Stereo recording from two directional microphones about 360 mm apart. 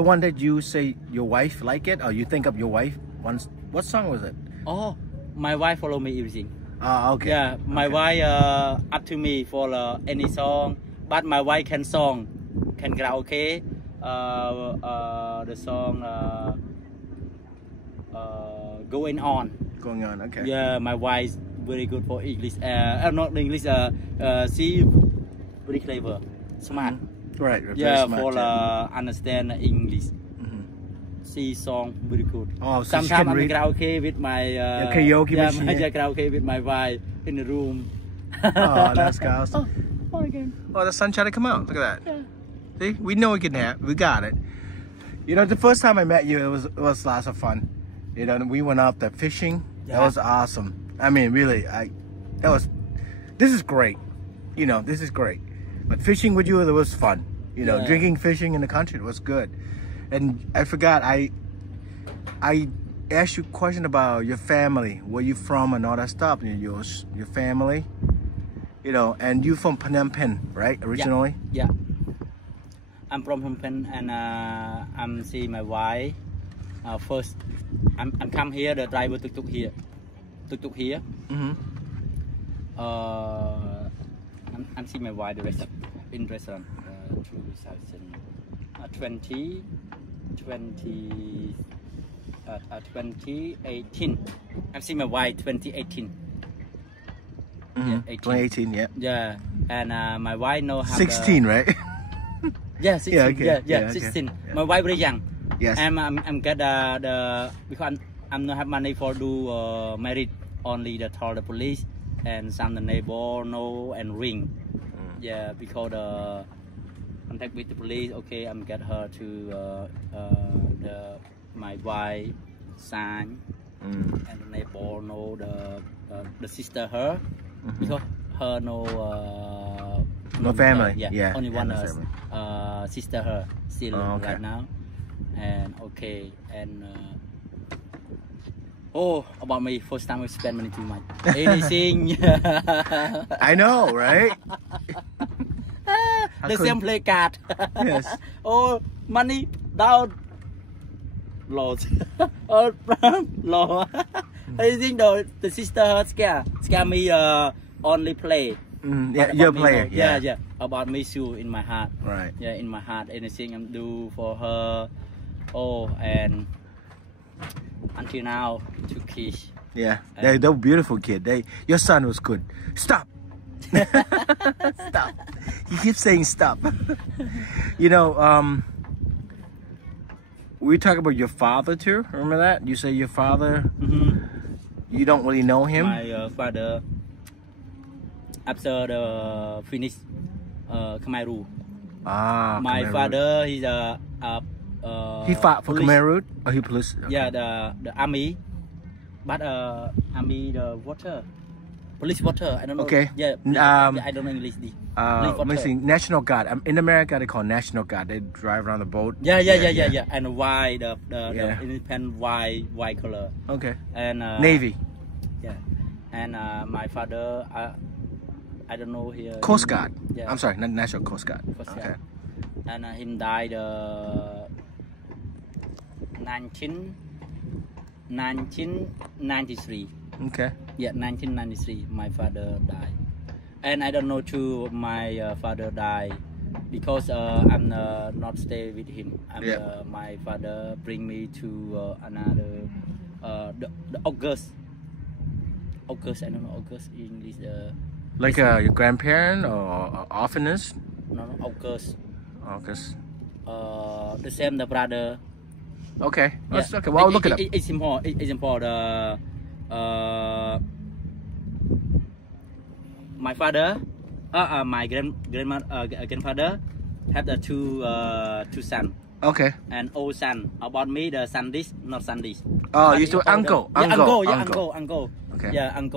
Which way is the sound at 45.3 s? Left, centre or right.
Centre.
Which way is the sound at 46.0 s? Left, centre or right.
Centre.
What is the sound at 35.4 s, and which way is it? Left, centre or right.
A man's voice, centre.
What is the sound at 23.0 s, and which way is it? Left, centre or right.
A man's voice, centre.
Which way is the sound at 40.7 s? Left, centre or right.
Centre.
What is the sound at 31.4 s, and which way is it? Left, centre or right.
A man's voice, centre.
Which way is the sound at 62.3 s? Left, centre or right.
Centre.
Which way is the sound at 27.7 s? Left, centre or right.
Centre.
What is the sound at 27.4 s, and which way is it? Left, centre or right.
Speech, centre.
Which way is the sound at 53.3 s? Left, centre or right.
Centre.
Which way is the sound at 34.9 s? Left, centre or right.
Centre.